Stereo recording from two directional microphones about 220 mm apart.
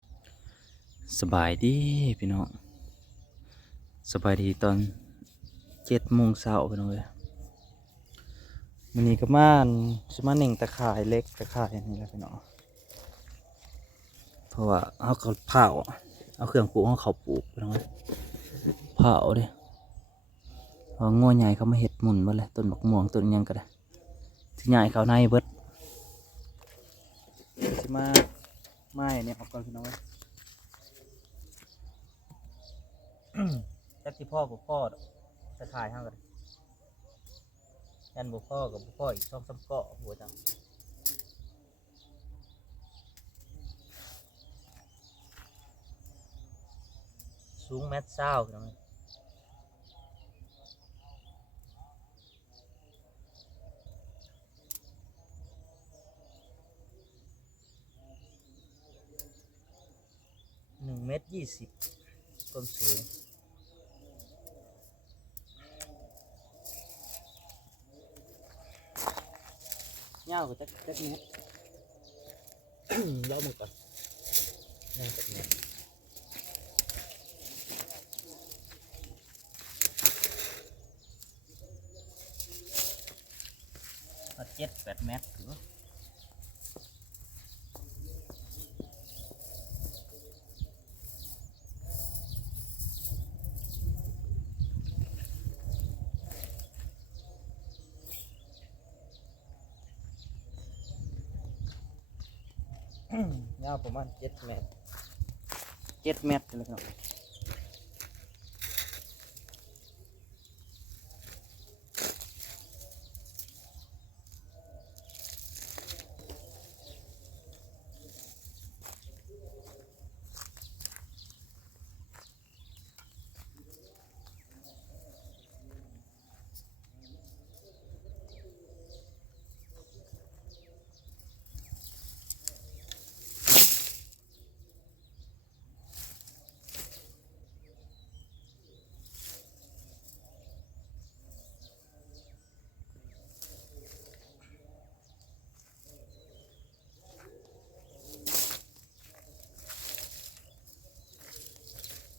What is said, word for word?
สบายดีพี่น้องสบายดีตอนเจ็ดโมงเช้าพี่น้องเลยวันนี้ก็มาสมาหนึ่งตะข่ายเล็กตะข่ายนี่แหละพี่น้องเพราะว่าเขาเขาเผาเอาเครื่องปลูกเขาเขาปลูกพี่น้องเลยเผาดิพอง้อใหญ่เขามาเห็ดหมุนมาเลยต้นมะม่วงต้นยังก็ได้ที่ใหญ่เขาในเบิดที่มาไม้เนี่ยเอาก่อนพี่น้องเลยจักที่พ่อกับพ่อจะขายห้างกันยันบุพ่อกับบุพ่ออีกช่องซ้ำเกาะหัวจังสูงเมตรเศร้าพี่น้องหนึ่งเมตรยี่สิบต้นสูงยาวกว่าจักจักเมตรเล่ามาก่อนยาวจักเมตรเจ็ดแปดเมตรถือายาวประมาณเจ็ดเมตรเจ็ดเมตรเลยครับ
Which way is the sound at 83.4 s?
10° right (ahead or behind).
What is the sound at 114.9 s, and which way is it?
Crunch, 45° right (ahead or behind).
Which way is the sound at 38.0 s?
10° left (ahead or behind).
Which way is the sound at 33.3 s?
5° left (ahead or behind).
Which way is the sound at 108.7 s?
50° right (ahead or behind).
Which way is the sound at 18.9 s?
25° right (ahead or behind).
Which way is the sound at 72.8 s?
50° right (ahead or behind).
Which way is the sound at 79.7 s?
45° right (ahead or behind).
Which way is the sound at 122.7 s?
Centre (ahead or behind).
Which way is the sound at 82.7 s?
25° right (ahead or behind).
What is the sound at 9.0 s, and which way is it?
Speech, 10° right (ahead or behind).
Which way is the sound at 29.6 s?
15° left (ahead or behind).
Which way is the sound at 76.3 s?
40° right (ahead or behind).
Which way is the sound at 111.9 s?
45° right (ahead or behind).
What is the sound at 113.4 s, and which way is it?
Bird, 50° right (ahead or behind).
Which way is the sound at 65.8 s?
10° right (ahead or behind).